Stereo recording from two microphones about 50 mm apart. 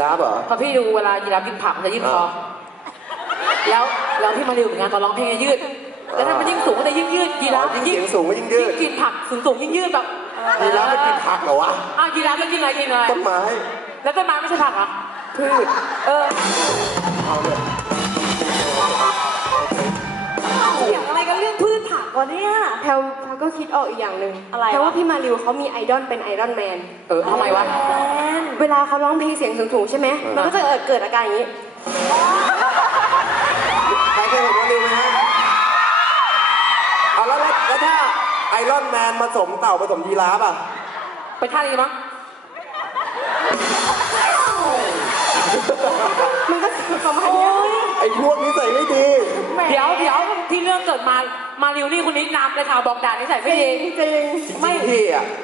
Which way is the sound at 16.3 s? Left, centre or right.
Right.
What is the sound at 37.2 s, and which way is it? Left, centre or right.
A man's voice, right.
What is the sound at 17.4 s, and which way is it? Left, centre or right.
Music, right.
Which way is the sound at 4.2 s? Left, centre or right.
Right.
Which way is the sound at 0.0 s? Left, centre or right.
Right.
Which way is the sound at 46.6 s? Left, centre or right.
Right.